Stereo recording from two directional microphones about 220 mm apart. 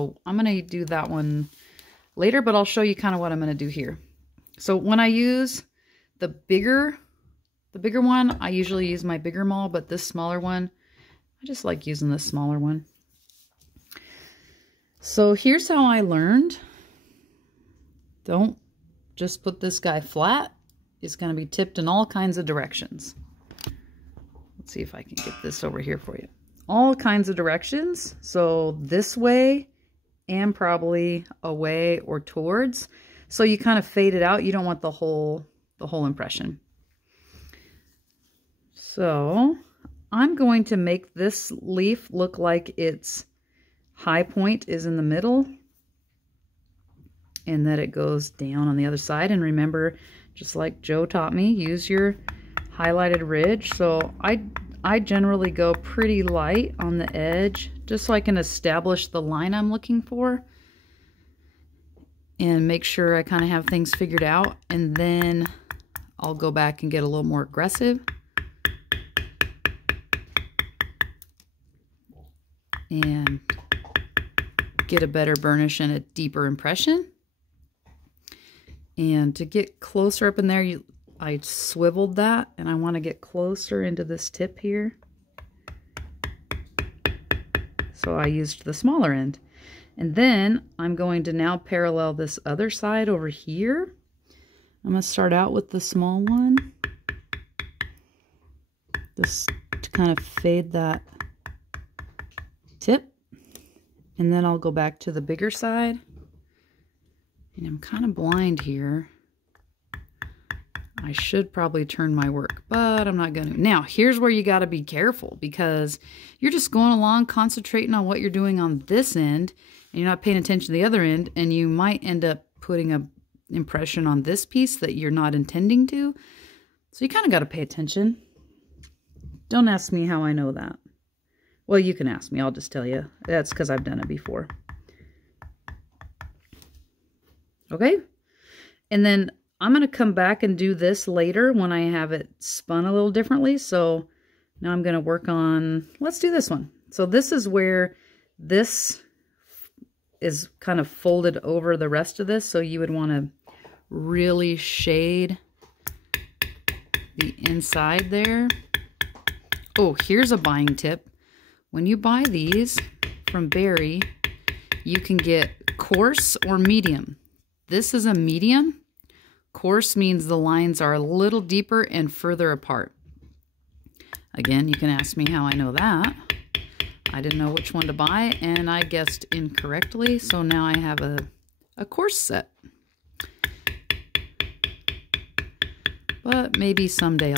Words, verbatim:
I'm going to do that one later, but I'll show you kind of what I'm going to do here. So when I use the bigger, the bigger one, I usually use my bigger maul, but this smaller one, I just like using this smaller one. So here's how I learned. Don't just put this guy flat. It's going to be tipped in all kinds of directions. Let's see if I can get this over here for you. All kinds of directions. So this way and probably away or towards. So you kind of fade it out. You don't want the whole, the whole impression. So I'm going to make this leaf look like its high point is in the middle and that it goes down on the other side. And remember, just like Joe taught me, use your highlighted ridge. So I, I generally go pretty light on the edge just so I can establish the line I'm looking for and make sure I kind of have things figured out. And then I'll go back and get a little more aggressive. And get a better burnish and a deeper impression. And to get closer up in there, you, I swiveled that, and I want to get closer into this tip here. So I used the smaller end. And then I'm going to now parallel this other side over here. I'm going to start out with the small one. Just to kind of fade that tip. And then I'll go back to the bigger side. And I'm kind of blind here. I should probably turn my work, but I'm not going to. Now, here's where you got to be careful, because you're just going along concentrating on what you're doing on this end, and you're not paying attention to the other end, and you might end up putting a impression on this piece that you're not intending to. So you kind of got to pay attention. Don't ask me how I know that. Well, you can ask me. I'll just tell you. That's because I've done it before. Okay? And then I'm going to come back and do this later when I have it spun a little differently. So now I'm going to work on, let's do this one. So this is where this is kind of folded over the rest of this. So you would want to really shade the inside there. Oh, here's a buying tip. When you buy these from Barry, you can get coarse or medium. This is a medium. Coarse means the lines are a little deeper and further apart. Again, you can ask me how I know that. I didn't know which one to buy, and I guessed incorrectly, so now I have a, a coarse set. But maybe someday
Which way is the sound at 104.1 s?
30° right (ahead or behind).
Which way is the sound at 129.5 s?
15° right (ahead or behind).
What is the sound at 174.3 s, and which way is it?
Speech, 30° left (ahead or behind).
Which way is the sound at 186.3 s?
35° left (ahead or behind).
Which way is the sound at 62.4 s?
30° left (ahead or behind).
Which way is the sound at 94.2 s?
20° right (ahead or behind).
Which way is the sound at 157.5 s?
30° left (ahead or behind).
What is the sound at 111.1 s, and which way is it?
Speech, 30° left (ahead or behind).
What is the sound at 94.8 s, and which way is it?
Speech, 35° right (ahead or behind).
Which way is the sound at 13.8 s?
10° right (ahead or behind).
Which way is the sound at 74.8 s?
30° left (ahead or behind).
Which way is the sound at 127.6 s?
20° right (ahead or behind).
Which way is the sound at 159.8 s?
35° left (ahead or behind).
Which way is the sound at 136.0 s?
5° right (ahead or behind).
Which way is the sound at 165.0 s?
35° left (ahead or behind).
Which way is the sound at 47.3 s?
10° right (ahead or behind).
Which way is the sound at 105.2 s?
Centre (ahead or behind).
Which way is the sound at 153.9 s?
35° left (ahead or behind).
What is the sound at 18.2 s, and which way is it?
Speech, 30° right (ahead or behind).